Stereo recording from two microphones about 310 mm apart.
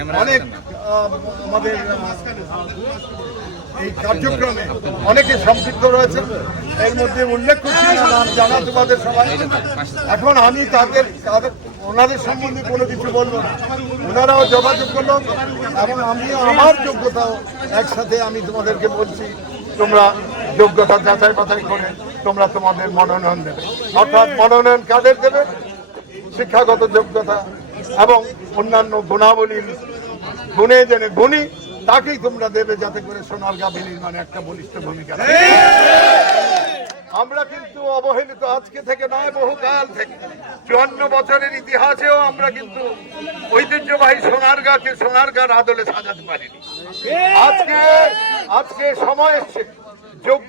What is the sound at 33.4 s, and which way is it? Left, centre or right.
A man's voice, right.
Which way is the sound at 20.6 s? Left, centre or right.
Right.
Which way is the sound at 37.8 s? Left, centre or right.
Right.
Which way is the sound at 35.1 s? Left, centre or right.
Right.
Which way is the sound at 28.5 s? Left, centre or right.
Right.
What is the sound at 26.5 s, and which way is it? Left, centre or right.
A man's voice, right.